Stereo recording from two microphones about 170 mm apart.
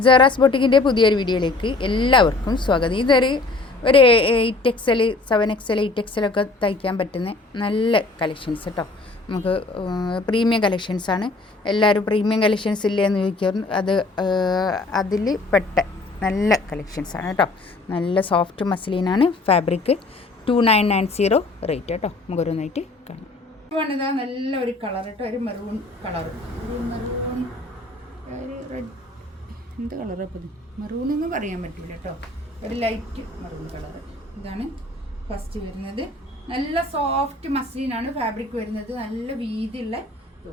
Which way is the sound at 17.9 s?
30° left (ahead or behind).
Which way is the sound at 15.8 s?
Centre (ahead or behind).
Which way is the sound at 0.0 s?
30° left (ahead or behind).